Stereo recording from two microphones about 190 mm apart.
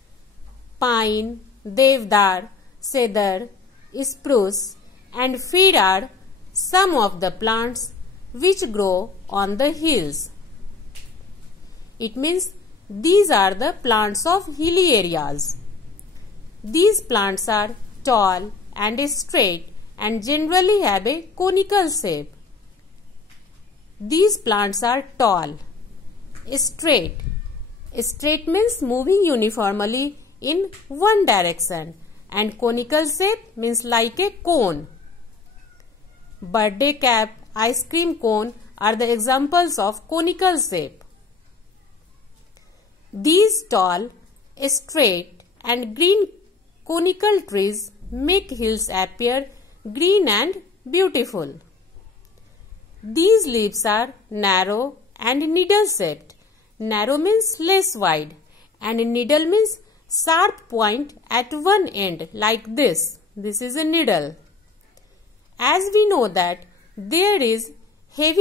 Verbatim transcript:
pine, devdar, cedar, spruce, and fir are some of the plants which grow on the hills. It means these are the plants of hilly areas. These plants are tall and straight and generally have a conical shape. These plants are tall, straight. Straight means moving uniformly in one direction, and conical shape means like a cone. Birthday cap, ice cream cone are the examples of conical shape. These tall, straight and green conical trees make hills appear green and beautiful. These leaves are narrow and needle-shaped. Narrow means less wide and needle means sharp point at one end like this. This is a needle. As we know that there is heavy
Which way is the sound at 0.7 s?
20° left (ahead or behind).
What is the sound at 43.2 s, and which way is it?
A woman's voice, 20° left (ahead or behind).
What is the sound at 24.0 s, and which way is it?
A woman's voice, 20° left (ahead or behind).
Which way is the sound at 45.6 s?
20° left (ahead or behind).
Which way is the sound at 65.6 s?
20° left (ahead or behind).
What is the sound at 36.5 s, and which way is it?
A woman's voice, 20° left (ahead or behind).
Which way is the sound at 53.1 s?
20° left (ahead or behind).